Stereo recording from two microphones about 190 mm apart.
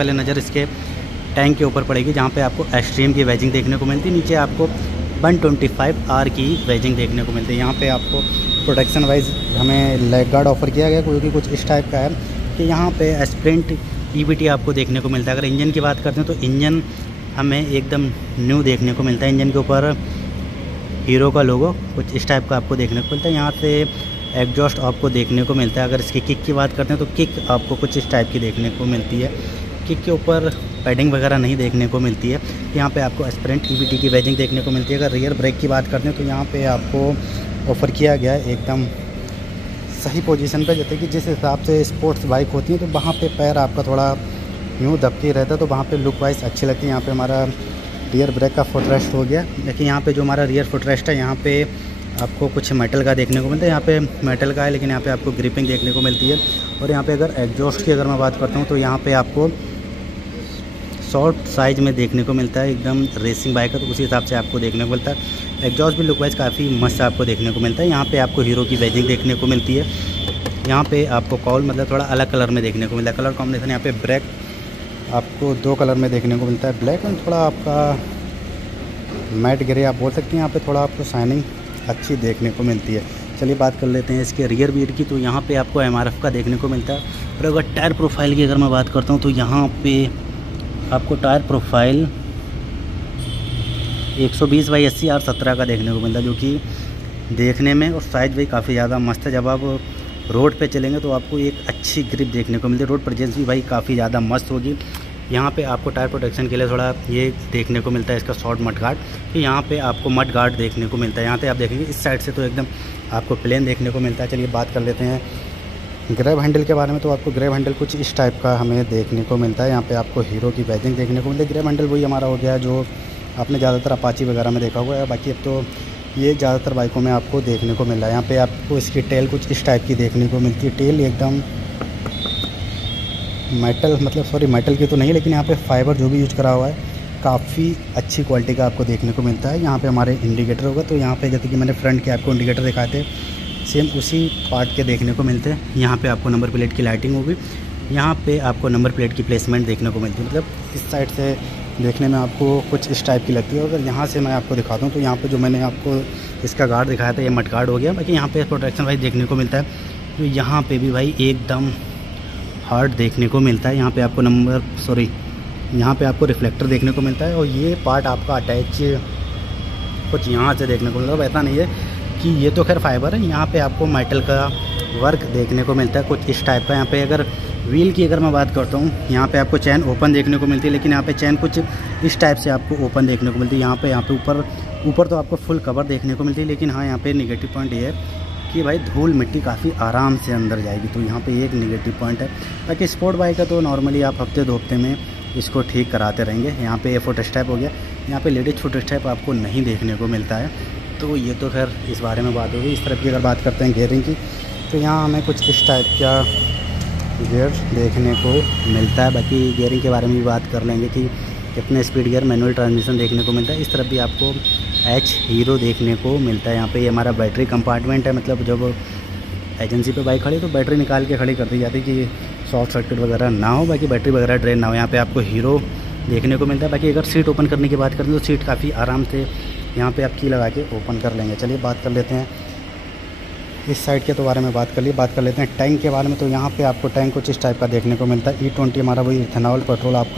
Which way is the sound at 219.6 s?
20° left (ahead or behind).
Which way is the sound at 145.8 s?
Centre (ahead or behind).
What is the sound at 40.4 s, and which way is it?
Speech, 15° left (ahead or behind).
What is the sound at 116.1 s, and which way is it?
Speech, 10° left (ahead or behind).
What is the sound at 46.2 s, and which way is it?
Speech, 10° left (ahead or behind).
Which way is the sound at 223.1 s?
5° left (ahead or behind).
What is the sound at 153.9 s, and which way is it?
A man's voice, 10° left (ahead or behind).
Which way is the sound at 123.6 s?
10° left (ahead or behind).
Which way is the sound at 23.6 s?
15° left (ahead or behind).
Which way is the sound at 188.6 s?
10° left (ahead or behind).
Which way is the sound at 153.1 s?
5° right (ahead or behind).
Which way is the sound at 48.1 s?
20° left (ahead or behind).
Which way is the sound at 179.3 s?
10° left (ahead or behind).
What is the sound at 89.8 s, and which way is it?
A man's voice, 5° left (ahead or behind).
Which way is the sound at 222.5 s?
20° left (ahead or behind).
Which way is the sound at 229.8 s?
10° left (ahead or behind).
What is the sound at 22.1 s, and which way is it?
Speech, 10° left (ahead or behind).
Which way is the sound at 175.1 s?
15° left (ahead or behind).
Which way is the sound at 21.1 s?
10° left (ahead or behind).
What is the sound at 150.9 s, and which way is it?
Speech, 5° left (ahead or behind).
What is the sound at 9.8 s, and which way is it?
A man's voice, 15° left (ahead or behind).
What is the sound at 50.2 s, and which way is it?
Speech, centre (ahead or behind).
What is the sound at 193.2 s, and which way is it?
Speech, 15° left (ahead or behind).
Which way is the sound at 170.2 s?
15° left (ahead or behind).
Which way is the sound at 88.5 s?
10° right (ahead or behind).